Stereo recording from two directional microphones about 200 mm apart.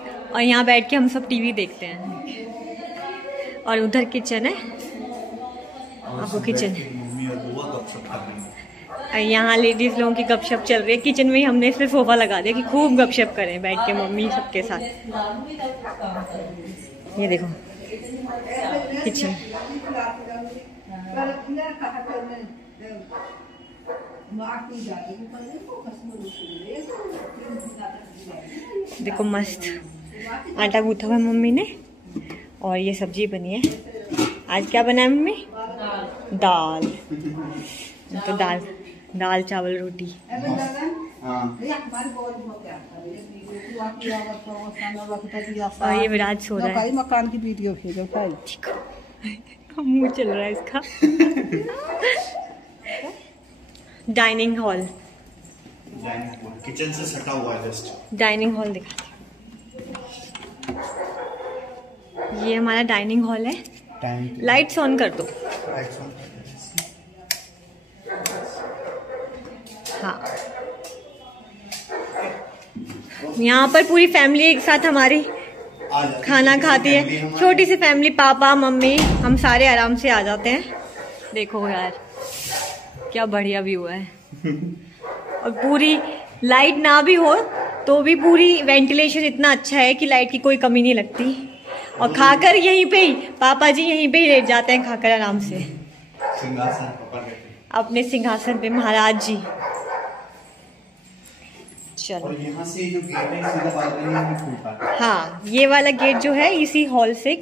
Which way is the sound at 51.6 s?
5° left (ahead or behind).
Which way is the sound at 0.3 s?
Centre (ahead or behind).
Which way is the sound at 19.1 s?
10° left (ahead or behind).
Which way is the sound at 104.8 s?
Centre (ahead or behind).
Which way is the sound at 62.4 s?
Centre (ahead or behind).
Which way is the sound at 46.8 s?
25° left (ahead or behind).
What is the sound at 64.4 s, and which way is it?
A woman's voice, 5° right (ahead or behind).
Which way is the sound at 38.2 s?
5° left (ahead or behind).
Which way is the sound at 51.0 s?
55° left (ahead or behind).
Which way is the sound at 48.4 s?
Centre (ahead or behind).